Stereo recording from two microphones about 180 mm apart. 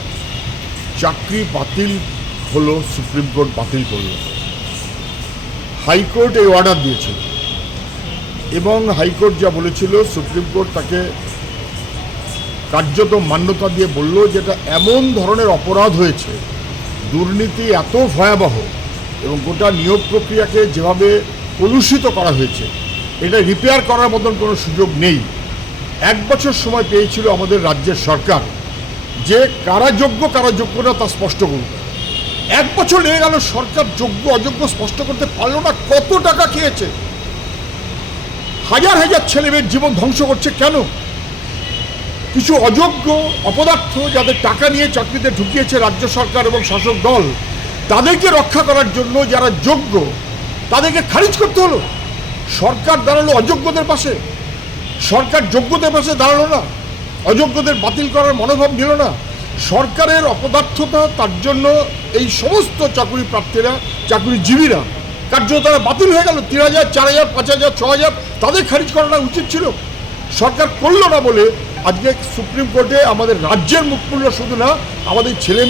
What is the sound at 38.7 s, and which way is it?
Speech, 30° right (ahead or behind).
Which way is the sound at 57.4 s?
30° right (ahead or behind).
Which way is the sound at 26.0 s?
30° right (ahead or behind).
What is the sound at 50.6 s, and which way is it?
Speech, 30° right (ahead or behind).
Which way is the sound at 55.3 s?
30° right (ahead or behind).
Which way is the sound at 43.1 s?
35° right (ahead or behind).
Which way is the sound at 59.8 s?
25° right (ahead or behind).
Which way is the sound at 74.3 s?
30° right (ahead or behind).